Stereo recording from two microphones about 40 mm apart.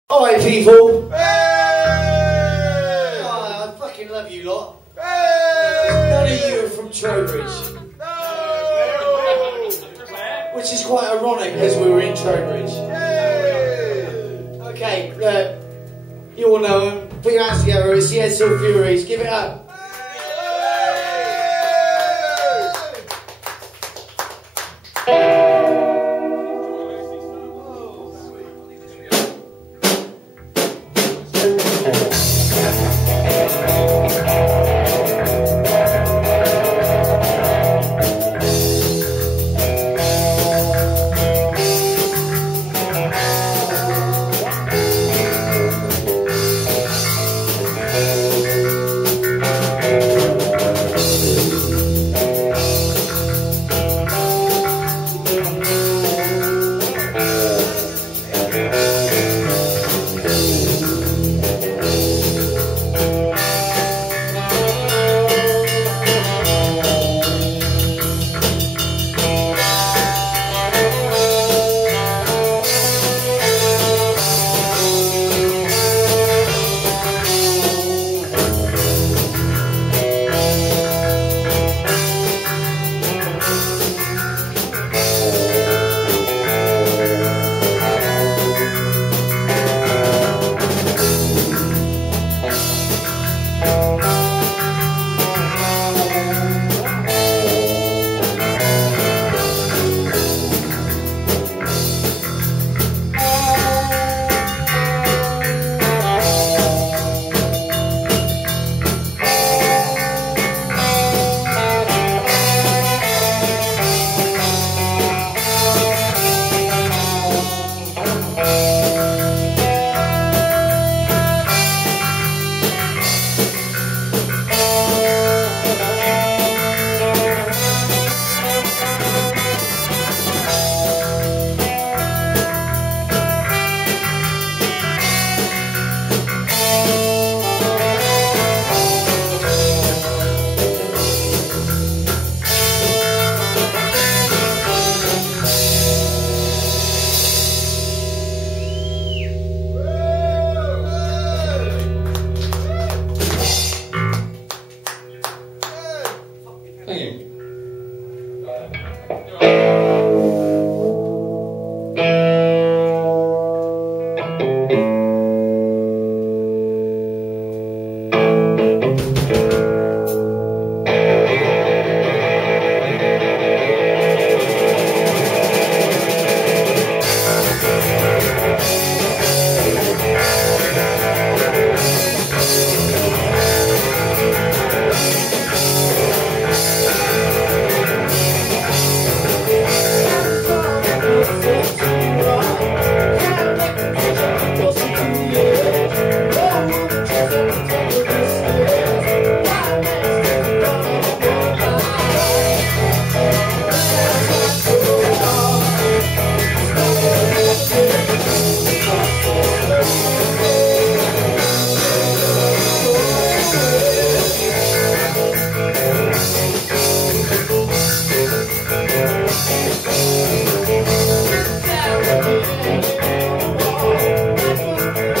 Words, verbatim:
Alright people. Hey! Oh, I fucking love you lot. Hey! None of you are from Trowbridge. No! Which is quite ironic as we were in Trowbridge. Hey! Okay, uh, you all know him. Put your hands together, it's the Edsel Furies. Give it up.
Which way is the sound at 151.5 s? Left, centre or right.
Centre.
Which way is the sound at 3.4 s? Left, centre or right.
Centre.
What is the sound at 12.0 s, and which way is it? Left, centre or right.
Speech, centre.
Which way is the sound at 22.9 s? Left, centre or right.
Right.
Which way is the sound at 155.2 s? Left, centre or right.
Right.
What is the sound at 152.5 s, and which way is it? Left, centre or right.
Music, centre.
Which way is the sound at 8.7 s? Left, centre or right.
Left.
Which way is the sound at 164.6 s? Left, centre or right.
Centre.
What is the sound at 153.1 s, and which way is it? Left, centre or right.
Music, centre.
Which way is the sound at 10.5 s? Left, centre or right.
Right.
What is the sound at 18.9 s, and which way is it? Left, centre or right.
Speech, right.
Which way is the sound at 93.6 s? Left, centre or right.
Centre.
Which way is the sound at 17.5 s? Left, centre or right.
Right.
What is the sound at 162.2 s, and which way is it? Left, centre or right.
Music, centre.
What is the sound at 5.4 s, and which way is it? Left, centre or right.
Music, right.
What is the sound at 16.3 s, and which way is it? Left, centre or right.
Speech, centre.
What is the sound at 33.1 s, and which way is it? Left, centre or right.
Music, centre.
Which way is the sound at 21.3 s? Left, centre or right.
Right.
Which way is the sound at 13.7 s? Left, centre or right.
Centre.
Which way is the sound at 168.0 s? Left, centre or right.
Centre.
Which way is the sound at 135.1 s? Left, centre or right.
Centre.